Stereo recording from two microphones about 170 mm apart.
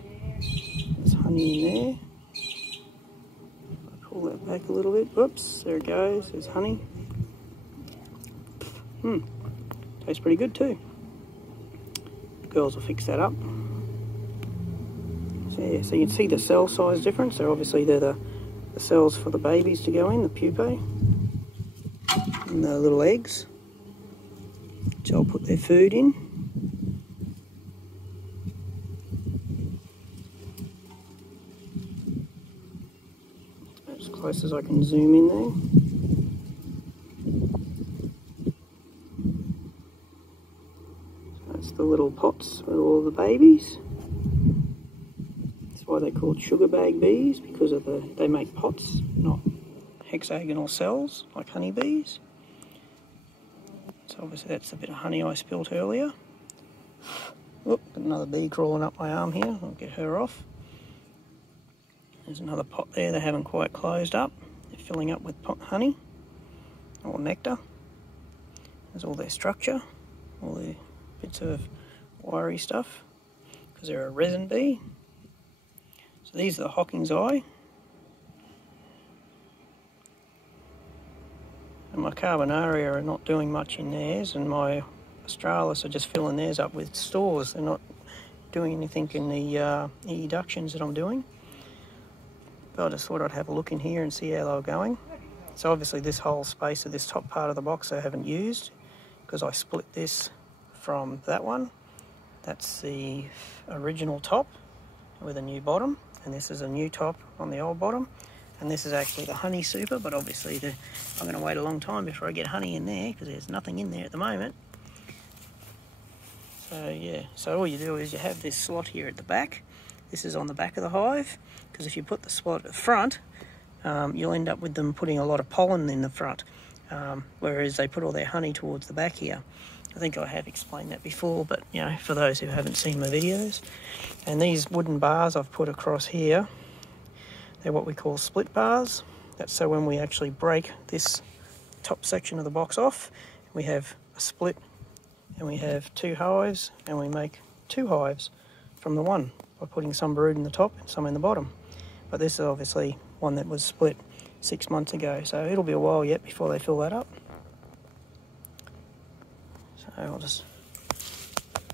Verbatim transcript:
There's honey in there. Pull that back a little bit. Oops, there it goes. There's honey. Hmm, tastes pretty good too. The girls will fix that up. So, yeah, so you can see the cell size difference. So obviously they're the, the cells for the babies to go in, the pupae, and the little eggs, which I'll put their food in. As close as I can zoom in there. So that's the little pots with all the babies. Why they're called sugar bag bees, because of the they make pots, not hexagonal cells like honeybees. So obviously that's a bit of honey I spilt earlier. Oop, got another bee crawling up my arm here. I'll get her off. There's another pot there they haven't quite closed up. They're filling up with honey or nectar. There's all their structure, all their bits of wiry stuff, because they're a resin bee. So these are the Hocking's eye. And my Carbonaria are not doing much in theirs, and my Australis are just filling theirs up with stores. They're not doing anything in the uh, eductions that I'm doing. But I just thought I'd have a look in here and see how they were going. So obviously this whole space of this top part of the box I haven't used, because I split this from that one. That's the original top with a new bottom. And this is a new top on the old bottom, and this is actually the honey super, but obviously the, I'm going to wait a long time before I get honey in there, because there's nothing in there at the moment. So yeah, so all you do is you have this slot here at the back. This is on the back of the hive, because if you put the slot at the front, um, you'll end up with them putting a lot of pollen in the front, um, whereas they put all their honey towards the back here. I think I have explained that before, but you know, for those who haven't seen my videos. And these wooden bars I've put across here, they're what we call split bars. That's so when we actually break this top section of the box off, we have a split, and we have two hives, and we make two hives from the one by putting some brood in the top and some in the bottom. But this is obviously one that was split six months ago, so it'll be a while yet before they fill that up. So I'll just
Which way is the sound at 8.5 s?
15° left (ahead or behind).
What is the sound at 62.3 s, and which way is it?
Speech, 10° left (ahead or behind).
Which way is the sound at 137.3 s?
5° left (ahead or behind).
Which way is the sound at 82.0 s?
5° left (ahead or behind).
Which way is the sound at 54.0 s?
10° left (ahead or behind).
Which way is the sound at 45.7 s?
10° left (ahead or behind).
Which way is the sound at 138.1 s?
10° left (ahead or behind).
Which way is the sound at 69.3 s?
15° left (ahead or behind).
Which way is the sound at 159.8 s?
5° left (ahead or behind).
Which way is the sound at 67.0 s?
5° left (ahead or behind).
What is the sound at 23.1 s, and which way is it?
Speech, 20° left (ahead or behind).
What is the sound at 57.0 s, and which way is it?
Speech, 25° left (ahead or behind).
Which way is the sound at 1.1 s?
15° left (ahead or behind).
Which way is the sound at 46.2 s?
10° left (ahead or behind).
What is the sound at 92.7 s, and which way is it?
Speech, 5° left (ahead or behind).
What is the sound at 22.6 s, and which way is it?
Speech, 20° left (ahead or behind).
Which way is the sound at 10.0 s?
5° left (ahead or behind).